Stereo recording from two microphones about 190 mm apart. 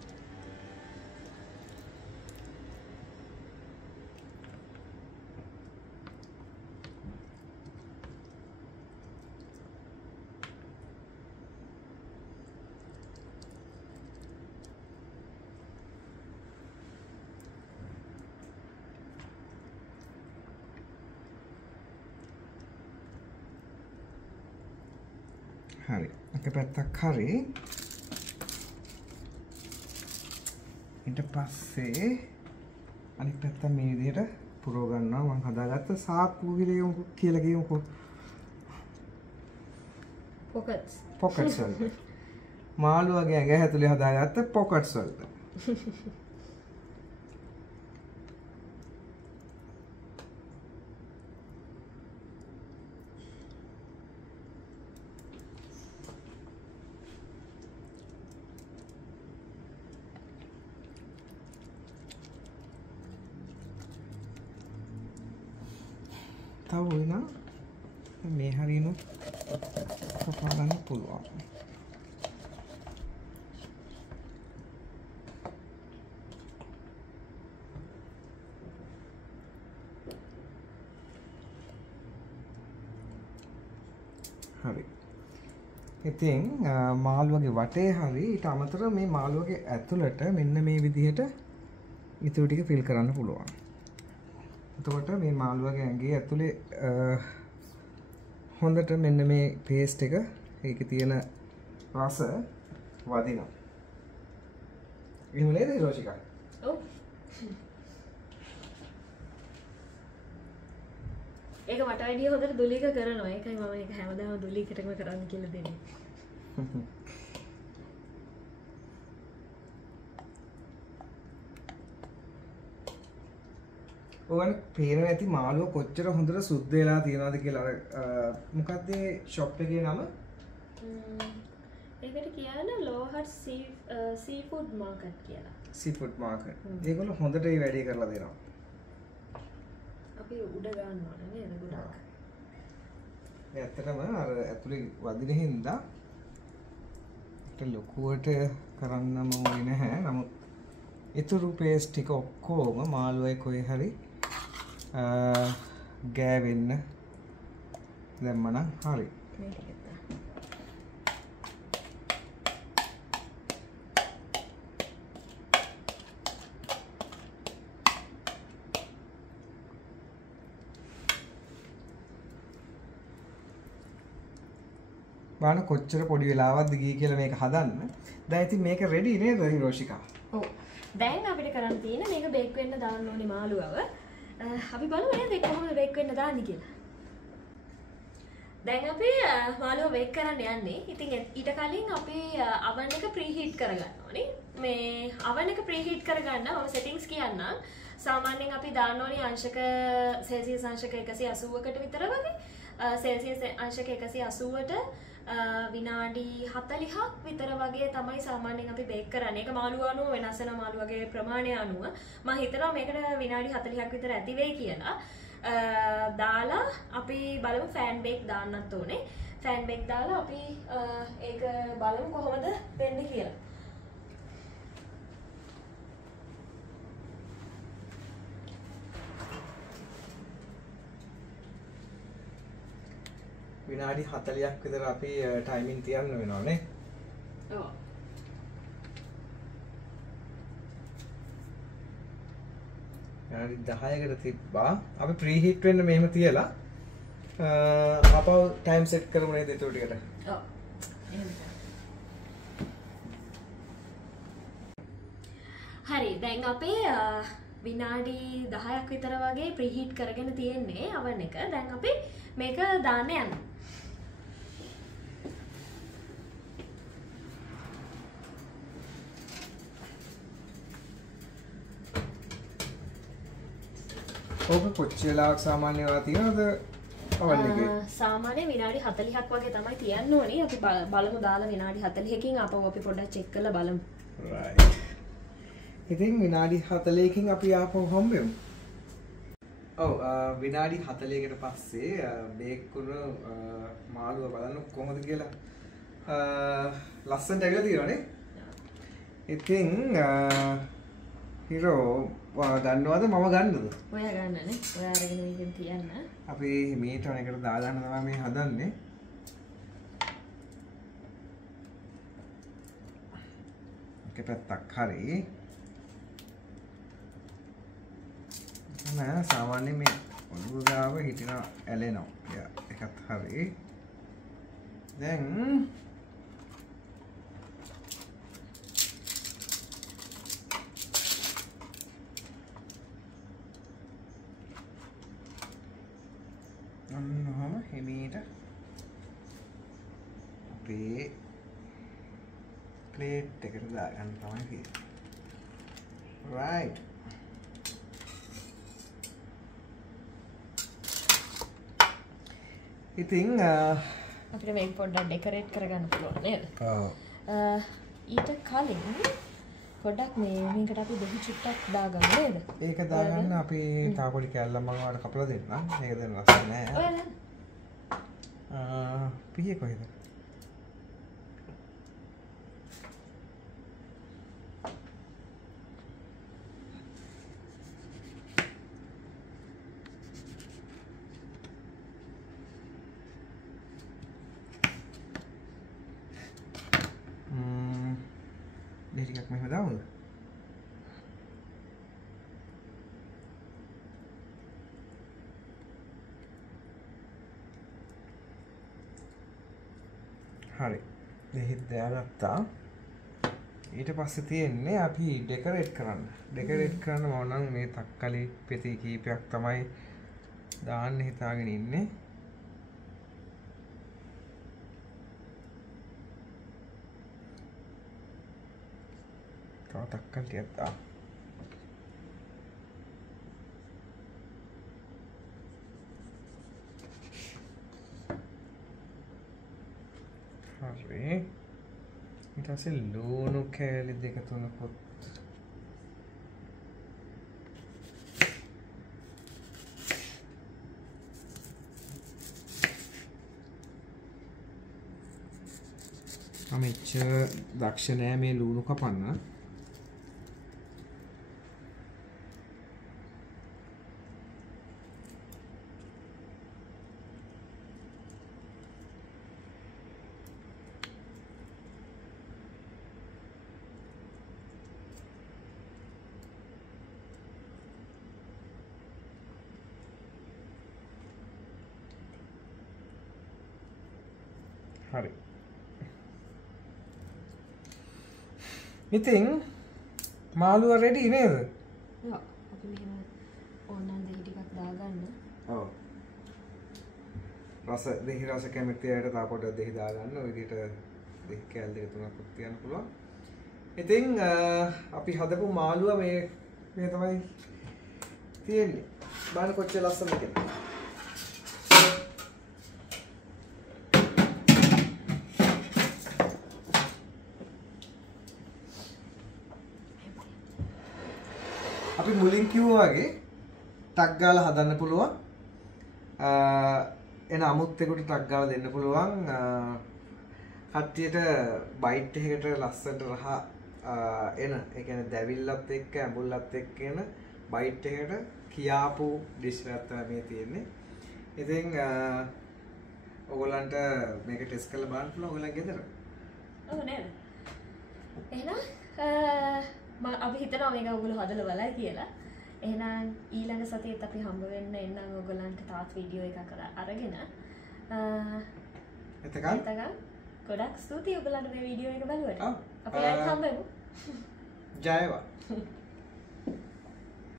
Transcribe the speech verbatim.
හරි. එක පැත්තක් හරි. ඊට පස්සේ අනිත් පැත්ත මේ විදිහට පුරව ගන්නවා. මම හදාගත්ත සාක්කුව විලයුම් කියලා කියමුකෝ. pockets. pockets වල. මාළුවගේ ඇඟ ඇතුලේ හදාගත්ත pockets වල. තව වෙන මේ හරියනොත් කපා ගන්න පුළුවන්. හරි. ඉතින් මාළුවගේ වටේ හරි ඊට අමතරව මේ මාළුවගේ ඇතුළට මෙන්න මේ විදිහට ඉතුරු ටික ෆිල් කරන්න පුළුවන්. එතකොට මේ මාළුවගේ ඇඟේ ඇතුලේ හොඳට මෙන්න මේ පේස්ට් එක ඒකේ තියෙන රස වදිනවා. එහෙම නේද රෝෂිකා? ඔව්. ඒක මට අයිඩිය හොඳට දුලීක කරනවා. ඒකයි මම ඒක හැමදාම දුලීකටම කරන්න කියලා දෙන්නේ. ඔයගොල්ලෝ පේනවා ඇති මාළුව කොච්චර හොඳට සුද්ධ වෙලා තියෙනවද කියලා. අර මොකක්ද මේ ෂොප් එකේ නම? ඒකට කියන්නේ ලෝහට් සී ෆුඩ් මාකට් කියලා. සී ෆුඩ් මාකට්. ඒගොල්ලෝ හොඳට ඒ වැඩේ කරලා දෙනවා. අපි උඩ ගන්න ඕනේ නේද ගොඩක්. මේ ඇත්තටම අර ඇතුලේ වදින හින්දා ඒත් ලොකුවට කරන්නම ඕනේ නැහැ. නමුත් ඉතුරු පේස්ට් ටික ඔක්කොම මාළුවයි කොයි හරි ගෑවෙන්න දැම්මනම් හරි. බලන්න කොච්චර පොඩි වෙලාවක්ද ගියේ කියලා මේක හදන්න. දැන් ඉතින් මේක රෙඩි නේද හිරෝෂිකා? ඔව්. දැන් අපිට කරන්න තියෙන්නේ මේක බේක් වෙන්න දාන්න ඕනේ මාළුවව. අපි බලමු නේද ඒක කොහොමද බේක් වෙන්න දාන්නේ කියලා. දැන් අපි මාළුව බේක් කරන්න යන්නේ. ඉතින් ඊට කලින් අපි oven එක ප්‍රීහීට් කරගන්න ඕනේ. මේ oven එක ප්‍රීහීට් කරගන්න මම settings කියන්නම්. සාමාන්‍යයෙන් අපි දාන්න ඕනේ අංශක සෙල්සියස් අංශක එකසිය අසූවකට විතර වගේ. සෙල්සියස් අංශක එකසිය අසූවට විනාඩි හතළිහක් විතර වගේ තමයි සාමාන්‍යයෙන් අපි බේක් කරන්නේ. ඒක මාළුව අනුව වෙනස් වෙන මාළුවගේ ප්‍රමාණය අනුව මම හිතනවා මේකට විනාඩි හතළිහක් විතර ඇති වෙයි කියලා. දාලා අපි බලමු ෆෑන් බේක් දාන්නත් ඕනේ. ෆෑන් බේක් දාලා අපි ඒක බලමු කොහොමද වෙන්නේ කියලා. විනාඩි හතළිහක් විතර අපි ටයිමින් තියන්න වෙනවා නේ. ඔව්. විනාඩි දහයකට තිබ්බා. අපි ප්‍රීහීට් වෙන්න මෙහෙම තියලා අපව ටයිම් සෙට් කරමු නේද ඒක ටිකට. ඔව්. හරි දැන් අපේ විනාඩි දහයක් විතර වගේ ප්‍රීහීට් කරගෙන තියෙන්නේ oven එක. දැන් අපි මේක දාන්න යනවා. ඔබ කොච්චර වෙලාවක් සාමාන්‍ය වෙලා තියෙනවද oven එකේ? සාමාන්‍ය විනාඩි හතළිහක් වගේ තමයි තියන්න ඕනේ. අපි බලමු දාලා විනාඩි හතළිහකින් ආපහු අපි පොඩ්ඩක් චෙක් කරලා බලමු. right. ඉතින් විනාඩි හතළිහකින් අපි ආපහු හම්බෙමු. ඔව් විනාඩි හතළිහකට පස්සේ බේක් කරන මාළුව බලන්න කොහොමද කියලා ලස්සනට ඇවිල්ලා තියෙනවානේ. ඉතින් හිරෝ දන්නවද මම ගන්නද? ඔයා ගන්නනේ. ඔයා අරගෙන මේකෙන් තියන්න. අපි මීටර් එකට දාගන්න තමයි මේ හදන්නේ. එක පැත්තක් හරි. නෑ සාමාන්‍ය මේ ඔළුව ගාව හිටින ඇලෙනවා. යා එකත් හරි. දැන් අන්නහම හිමීට අපේ ප්ලේට් එකට දාගන්න තමයි තියෙන්නේ. right ඉතින් අපිට මේක පොඩ්ඩක් ඩෙකොරේට් කරගන්න පුළුවන් නේද? ඔව්. ඊට කලින් පොඩ්ඩක් මේ මේකට අපි දෙහි චුට්ටක් දාගමු නේද? ඒක දාගන්න අපි තා පොඩි කැල්ලක් මම ඔයාලට කපලා දෙන්නම්. මේක දැන් රස නෑ. ඔයාලා ආ පියේ කොහෙද? ටිකක් මෙහෙම දාමුද? හරි. දෙහිත් දාගත්තා. ඊට පස්සේ තියෙන්නේ අපි ඩෙකොරේට් කරන්න. ඩෙකොරේට් කරන්න මම නම් මේ තක්කලි පෙති කීපයක් තමයි දාන්න හිතාගෙන ඉන්නේ. තක්කල් ටිකක් දාන්න. හරි. ඊට පස්සේ ලුණු කෑලි දෙක තුනකුත් අමෙච්ච දක්ෂ නෑ මේ ලුණු කපන්න. හරි. ඉතින් මාළුව රෙඩි නේද? ඔව්. අපි මෙහෙම ඕනනම් දෙහි ටිකක් දාගන්න. ඔව්. රස දෙහි රස කැමති අයට තා පොඩ්ඩක් දෙහි දාගන්න. ඔය විදිහට දෙහි කෑල්ල දෙක තුනක් තියන්න පුළුවන්. ඉතින් අපි හදපු මාළුව මේ මේ තමයි තියෙන්නේ. බලන්න කොච්චර ලස්සනද කියලා. අපි මුලින් කිව්වා වගේ ටක් ගාලා හදන්න පුළුවන්. එන අමුත්තෙකුට ටක් ගාලා දෙන්න පුළුවන්. කට්ටියට බයිට් එකකට ලස්සනට රහ එන, ඒ කියන්නේ දැවිල්ලත් එක්ක ඇඹුල්ලත් එක්ක එන බයිට් එකකට කියාපු ඩිෂ් එකක් තමයි මේ තියෙන්නේ. ඉතින් ඔයගොල්ලන්ට මේක ටෙස්ට් කරලා බලන්න පුළුවන් ඔයගොල්ලන් ගෙදර. ඔව් නේද? එහෙනම් අපි හිතනවා මේක ඔයගොල්ලෝ හදලා බලයි කියලා. එහෙනම් ඊළඟ සතියේත් අපි හම්බ වෙන්න එන්නම් ඔයගොල්ලන්ට තාත් වීඩියෝ එකක් අරගෙන. එතකන් එතකන් ගොඩක් ස්තුතියි ඔයගොල්ලන්ට මේ වීඩියෝ එක බලුවට. අපි ආයෙත් හම්බ වෙමු. ජයවා.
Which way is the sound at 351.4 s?
20° right (ahead or behind).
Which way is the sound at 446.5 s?
35° left (ahead or behind).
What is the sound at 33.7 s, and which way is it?
Speech, 5° left (ahead or behind).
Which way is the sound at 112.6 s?
5° left (ahead or behind).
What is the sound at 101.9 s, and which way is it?
A woman's voice, centre (ahead or behind).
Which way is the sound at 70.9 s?
30° right (ahead or behind).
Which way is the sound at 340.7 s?
Centre (ahead or behind).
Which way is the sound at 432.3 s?
10° right (ahead or behind).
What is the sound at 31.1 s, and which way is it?
Speech, 5° left (ahead or behind).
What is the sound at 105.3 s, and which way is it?
Speech, 15° left (ahead or behind).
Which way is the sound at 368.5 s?
30° right (ahead or behind).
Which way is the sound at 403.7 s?
5° right (ahead or behind).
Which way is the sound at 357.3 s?
25° left (ahead or behind).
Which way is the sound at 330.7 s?
25° left (ahead or behind).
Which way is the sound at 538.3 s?
10° left (ahead or behind).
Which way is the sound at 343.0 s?
10° left (ahead or behind).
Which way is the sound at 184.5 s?
5° left (ahead or behind).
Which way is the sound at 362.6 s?
25° right (ahead or behind).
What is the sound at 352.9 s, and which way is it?
Speech, 15° right (ahead or behind).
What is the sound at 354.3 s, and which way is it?
Speech, 30° left (ahead or behind).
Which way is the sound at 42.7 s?
5° right (ahead or behind).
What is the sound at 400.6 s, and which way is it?
Speech, 10° right (ahead or behind).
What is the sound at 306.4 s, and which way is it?
A man's voice, centre (ahead or behind).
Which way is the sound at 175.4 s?
20° right (ahead or behind).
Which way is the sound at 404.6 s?
15° right (ahead or behind).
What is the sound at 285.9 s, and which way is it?
A woman's voice, 50° left (ahead or behind).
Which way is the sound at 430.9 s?
5° left (ahead or behind).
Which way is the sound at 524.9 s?
5° right (ahead or behind).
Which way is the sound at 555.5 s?
10° left (ahead or behind).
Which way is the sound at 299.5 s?
15° right (ahead or behind).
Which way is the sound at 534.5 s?
Centre (ahead or behind).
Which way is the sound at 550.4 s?
10° left (ahead or behind).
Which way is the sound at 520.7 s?
10° right (ahead or behind).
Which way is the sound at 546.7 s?
10° left (ahead or behind).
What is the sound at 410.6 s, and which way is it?
A man's voice, centre (ahead or behind).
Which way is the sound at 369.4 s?
10° right (ahead or behind).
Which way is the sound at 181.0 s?
15° left (ahead or behind).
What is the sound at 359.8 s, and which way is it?
Speech, 25° left (ahead or behind).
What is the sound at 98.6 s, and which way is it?
A man's voice, 10° right (ahead or behind).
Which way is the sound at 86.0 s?
20° right (ahead or behind).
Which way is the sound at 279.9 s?
50° left (ahead or behind).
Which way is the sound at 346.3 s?
10° left (ahead or behind).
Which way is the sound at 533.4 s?
Centre (ahead or behind).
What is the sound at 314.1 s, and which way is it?
Speech, 10° left (ahead or behind).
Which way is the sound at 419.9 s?
5° right (ahead or behind).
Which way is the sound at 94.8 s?
5° right (ahead or behind).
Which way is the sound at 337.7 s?
10° left (ahead or behind).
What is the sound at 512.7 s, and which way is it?
Speech, 25° right (ahead or behind).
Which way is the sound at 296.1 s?
Centre (ahead or behind).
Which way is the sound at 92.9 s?
10° right (ahead or behind).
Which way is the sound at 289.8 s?
5° right (ahead or behind).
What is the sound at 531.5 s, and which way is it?
Speech, centre (ahead or behind).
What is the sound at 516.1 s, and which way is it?
Speech, 15° right (ahead or behind).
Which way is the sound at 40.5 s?
15° left (ahead or behind).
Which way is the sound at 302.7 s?
5° right (ahead or behind).